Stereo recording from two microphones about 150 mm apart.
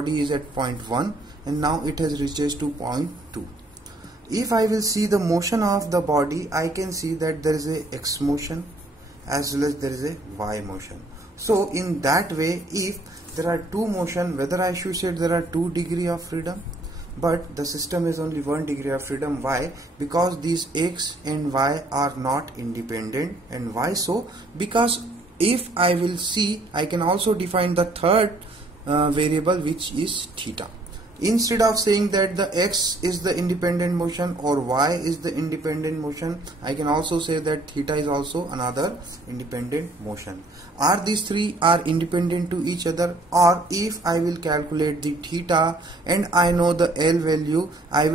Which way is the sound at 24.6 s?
35° right (ahead or behind).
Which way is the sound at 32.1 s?
30° right (ahead or behind).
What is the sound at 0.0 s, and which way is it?
Speech, 30° right (ahead or behind).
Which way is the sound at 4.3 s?
25° right (ahead or behind).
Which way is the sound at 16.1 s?
25° right (ahead or behind).